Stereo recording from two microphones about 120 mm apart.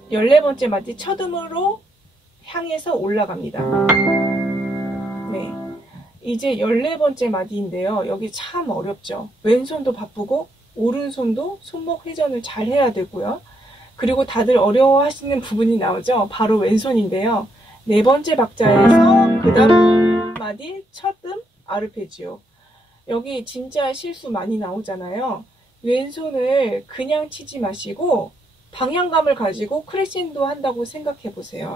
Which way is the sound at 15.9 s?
45° left (ahead or behind).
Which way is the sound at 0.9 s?
40° left (ahead or behind).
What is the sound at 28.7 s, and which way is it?
Speech, 45° left (ahead or behind).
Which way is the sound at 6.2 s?
45° left (ahead or behind).